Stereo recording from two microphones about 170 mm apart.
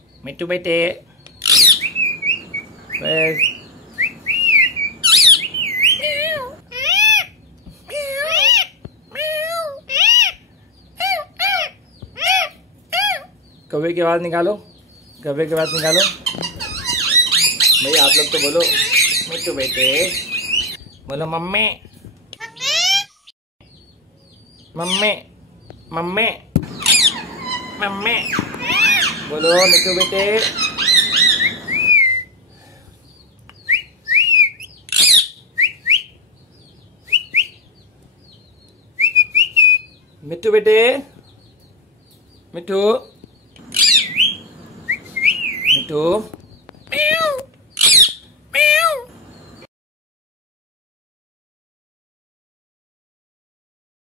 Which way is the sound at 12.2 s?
20° right (ahead or behind).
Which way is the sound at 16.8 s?
20° left (ahead or behind).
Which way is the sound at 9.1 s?
20° right (ahead or behind).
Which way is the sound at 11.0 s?
15° right (ahead or behind).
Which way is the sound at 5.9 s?
15° right (ahead or behind).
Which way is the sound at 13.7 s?
15° right (ahead or behind).